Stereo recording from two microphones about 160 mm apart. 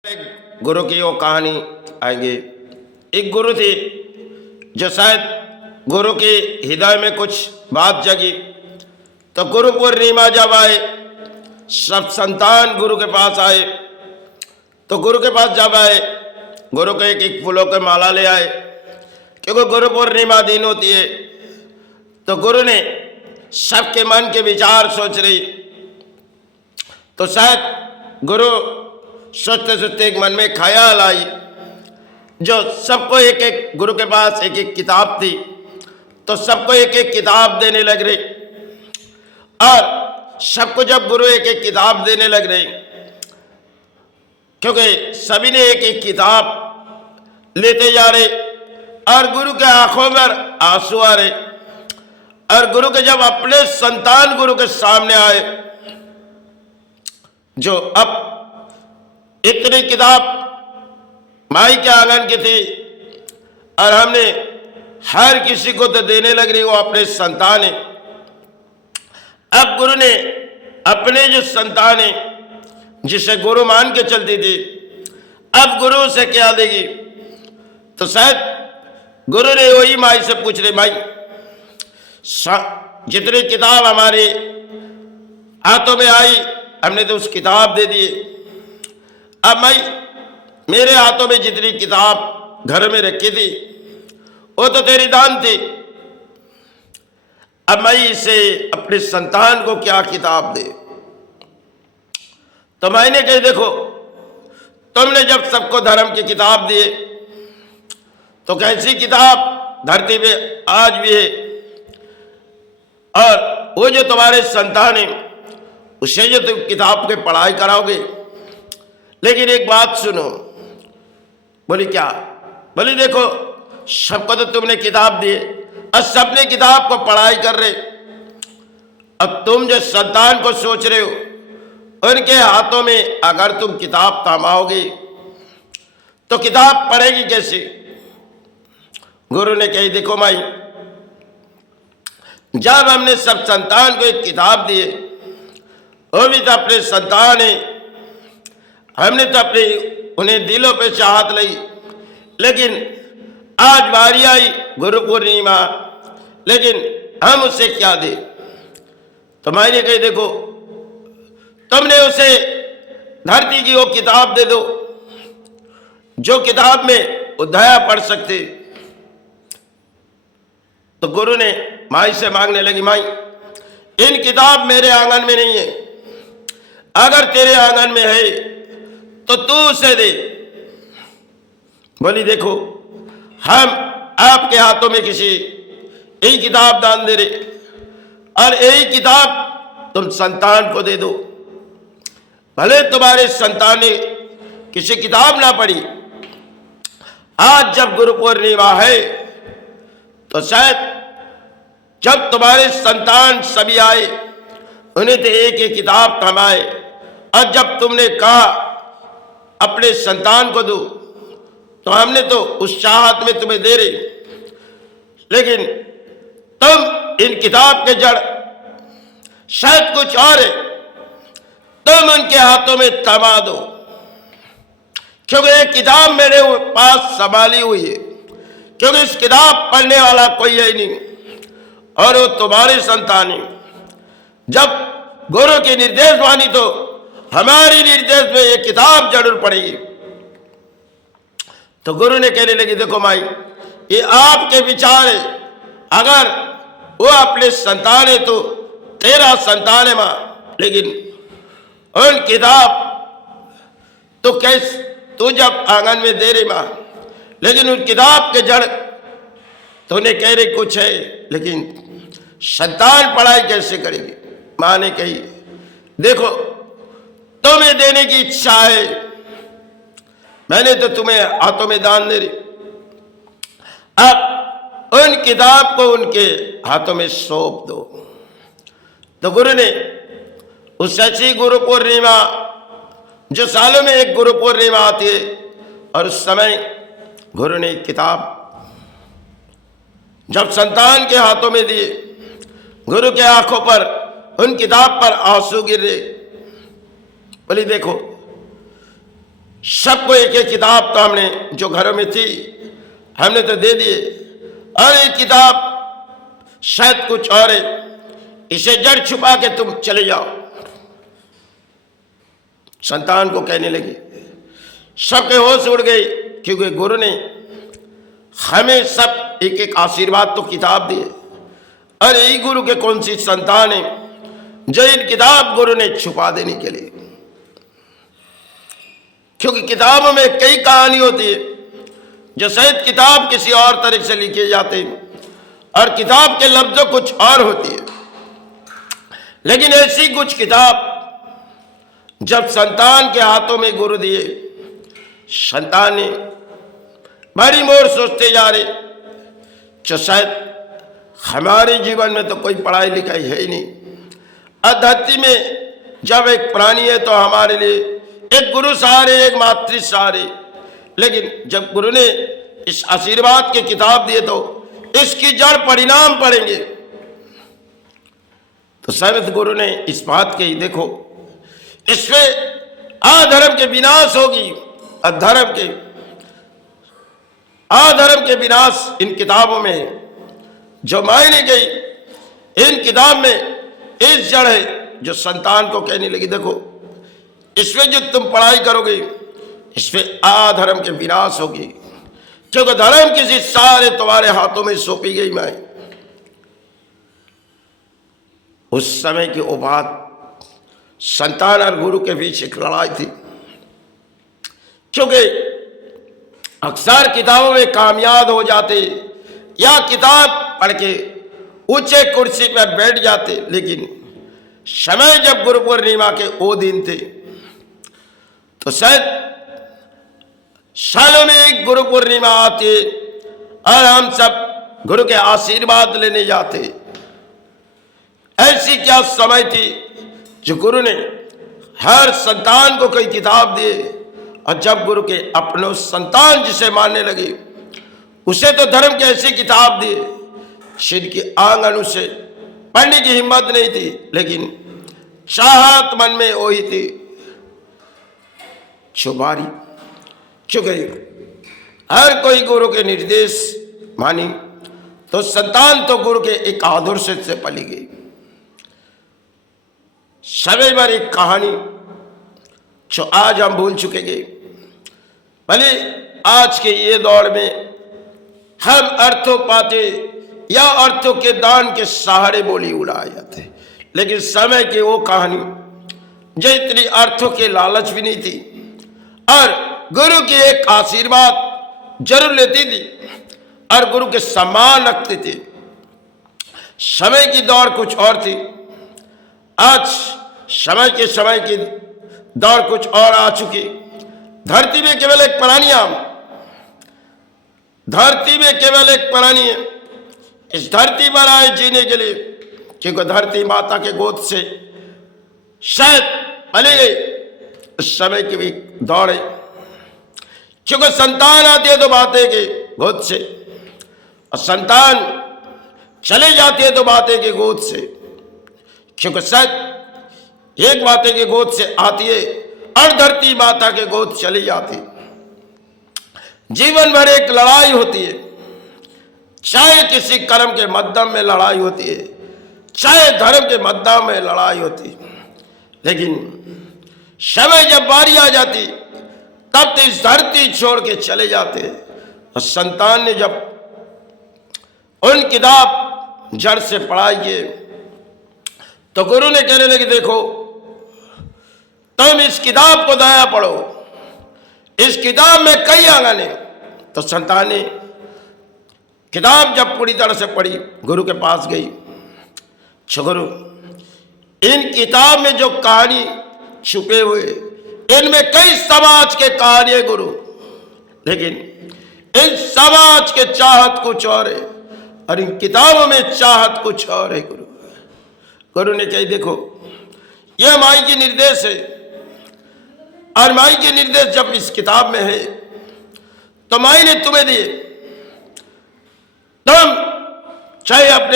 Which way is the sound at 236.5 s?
15° left (ahead or behind).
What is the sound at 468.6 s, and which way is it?
A man's voice, 15° left (ahead or behind).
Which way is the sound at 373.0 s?
15° left (ahead or behind).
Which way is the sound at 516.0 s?
15° left (ahead or behind).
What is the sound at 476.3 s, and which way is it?
A man's voice, 15° left (ahead or behind).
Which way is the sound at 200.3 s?
10° left (ahead or behind).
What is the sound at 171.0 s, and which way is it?
A man's voice, 10° left (ahead or behind).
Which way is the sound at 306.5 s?
15° left (ahead or behind).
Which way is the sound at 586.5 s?
15° left (ahead or behind).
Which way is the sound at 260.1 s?
15° left (ahead or behind).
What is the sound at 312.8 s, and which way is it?
A man's voice, 10° left (ahead or behind).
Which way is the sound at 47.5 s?
15° left (ahead or behind).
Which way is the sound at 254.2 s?
10° left (ahead or behind).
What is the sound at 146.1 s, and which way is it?
A man's voice, 15° left (ahead or behind).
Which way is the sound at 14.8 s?
20° left (ahead or behind).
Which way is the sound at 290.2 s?
15° left (ahead or behind).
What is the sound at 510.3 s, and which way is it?
A man's voice, 15° left (ahead or behind).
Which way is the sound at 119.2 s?
15° left (ahead or behind).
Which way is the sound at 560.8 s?
15° left (ahead or behind).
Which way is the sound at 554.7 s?
20° left (ahead or behind).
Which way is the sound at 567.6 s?
20° left (ahead or behind).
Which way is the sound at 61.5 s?
15° left (ahead or behind).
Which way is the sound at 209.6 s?
15° left (ahead or behind).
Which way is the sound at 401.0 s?
15° left (ahead or behind).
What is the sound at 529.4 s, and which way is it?
A man's voice, 15° left (ahead or behind).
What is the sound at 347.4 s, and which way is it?
A man's voice, 15° left (ahead or behind).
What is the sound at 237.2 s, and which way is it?
A man's voice, 15° left (ahead or behind).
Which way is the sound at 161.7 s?
10° left (ahead or behind).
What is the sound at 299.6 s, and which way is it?
A man's voice, 15° left (ahead or behind).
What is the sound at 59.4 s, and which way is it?
A man's voice, 15° left (ahead or behind).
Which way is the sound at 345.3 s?
10° left (ahead or behind).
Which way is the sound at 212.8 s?
15° left (ahead or behind).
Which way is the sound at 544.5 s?
25° left (ahead or behind).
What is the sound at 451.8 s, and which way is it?
A man's voice, 15° left (ahead or behind).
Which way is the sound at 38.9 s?
15° left (ahead or behind).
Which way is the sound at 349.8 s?
10° left (ahead or behind).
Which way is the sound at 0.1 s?
15° left (ahead or behind).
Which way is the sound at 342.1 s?
10° left (ahead or behind).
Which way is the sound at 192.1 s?
15° left (ahead or behind).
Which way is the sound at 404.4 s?
15° left (ahead or behind).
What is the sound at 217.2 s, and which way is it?
A man's voice, 10° left (ahead or behind).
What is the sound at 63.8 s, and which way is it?
A man's voice, 15° left (ahead or behind).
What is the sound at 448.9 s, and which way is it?
A man's voice, 15° left (ahead or behind).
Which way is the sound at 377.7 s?
15° left (ahead or behind).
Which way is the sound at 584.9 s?
15° left (ahead or behind).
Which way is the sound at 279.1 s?
15° left (ahead or behind).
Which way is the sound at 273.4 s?
15° left (ahead or behind).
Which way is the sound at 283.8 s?
15° left (ahead or behind).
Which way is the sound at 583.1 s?
15° left (ahead or behind).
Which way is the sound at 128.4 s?
20° left (ahead or behind).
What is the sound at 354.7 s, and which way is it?
A man's voice, 15° left (ahead or behind).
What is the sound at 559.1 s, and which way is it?
A man's voice, 15° left (ahead or behind).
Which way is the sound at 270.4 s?
15° left (ahead or behind).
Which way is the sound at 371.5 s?
15° left (ahead or behind).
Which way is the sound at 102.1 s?
15° left (ahead or behind).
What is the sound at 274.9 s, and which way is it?
A man's voice, 15° left (ahead or behind).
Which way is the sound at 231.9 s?
10° left (ahead or behind).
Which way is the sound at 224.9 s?
15° left (ahead or behind).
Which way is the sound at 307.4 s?
15° left (ahead or behind).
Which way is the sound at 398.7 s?
10° left (ahead or behind).